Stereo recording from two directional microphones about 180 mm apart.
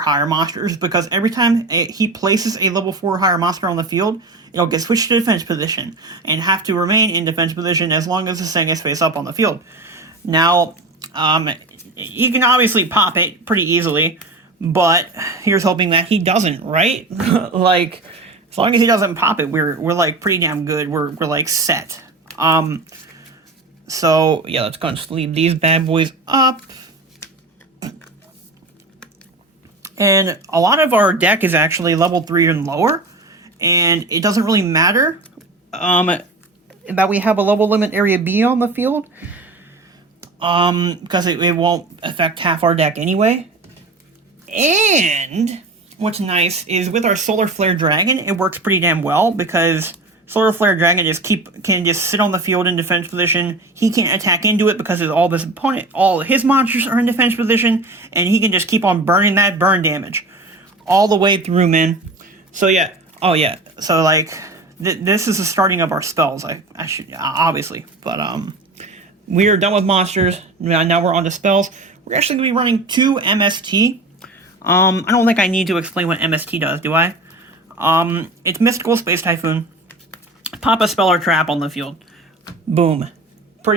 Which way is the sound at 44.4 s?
45° right (ahead or behind).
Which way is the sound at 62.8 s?
35° right (ahead or behind).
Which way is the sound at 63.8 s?
20° right (ahead or behind).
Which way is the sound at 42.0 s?
25° right (ahead or behind).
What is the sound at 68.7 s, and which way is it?
Speech, 40° right (ahead or behind).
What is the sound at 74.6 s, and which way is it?
Speech, 15° left (ahead or behind).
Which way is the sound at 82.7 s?
35° right (ahead or behind).